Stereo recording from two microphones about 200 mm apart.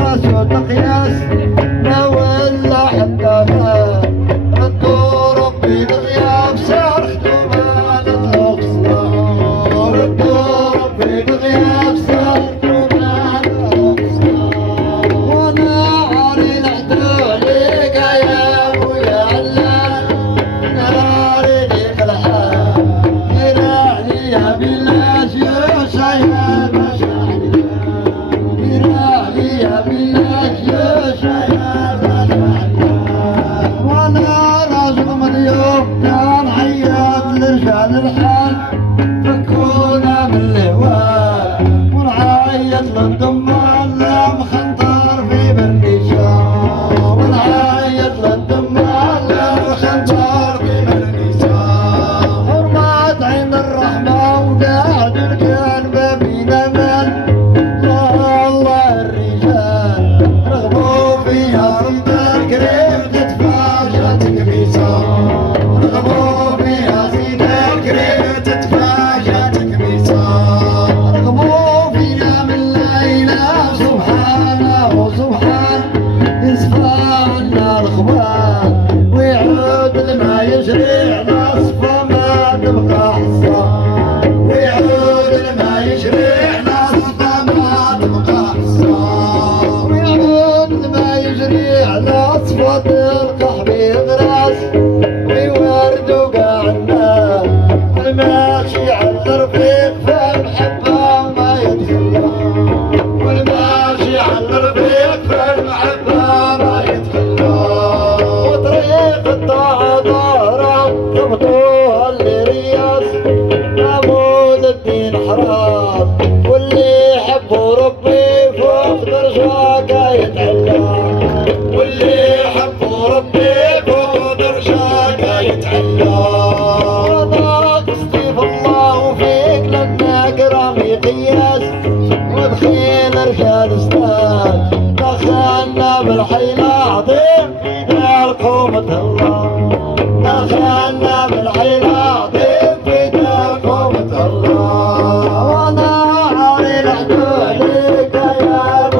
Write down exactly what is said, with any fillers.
صوت قياس ما ولا حتى ما ردوا ربي الغياب سرحتوا ما نطلق صلاة ردوا ربي الغياب سرحتوا ما نطلق صلاة وانا عاري العدو ليك يا ويا علام ناري لي ملحة يراعي يا بلاش يا شيخ يا بلاك يا شباب وانا راجل مضيوف كان حيات لرجال الحال فكونا من الهوال ونعيط للدمار لا مخنطر في بالنساء ونعيط للدمار لا مخنطر في بالنساء حرمات عين الرحمة وقاعد الكان بابينا مال ويعود لما يجري على صفا ما تبقى حصة ويعود لما يجري على صفا ما تبقى حصة ويعود لما يجري على صفا تلقى حبيب غراس ويورد وقاع الناس الماشي على الرفيق فالمحبة ما يتخلى والماشي على الرفيق فالمحبة ما يتخلى وطريق الطاعة ظهره ربطوها اللي رياس عمود الدين حراس واللي يحبوا ربي فوق درجاته يتعلى واللي يحبوا ربي فوق درجاته يتعلى وذاك سيف الله وفيك لانك رامي قياس ودخيل رجال استاذ دخلنا بالحي العظيم في دار قومة الله دخلنا بالحي العظيم في دار قومة الله وانا عاري العدو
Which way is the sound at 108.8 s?
25° left (ahead or behind).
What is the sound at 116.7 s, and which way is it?
Music, 30° left (ahead or behind).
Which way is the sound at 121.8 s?
30° left (ahead or behind).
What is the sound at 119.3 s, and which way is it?
Music, 30° left (ahead or behind).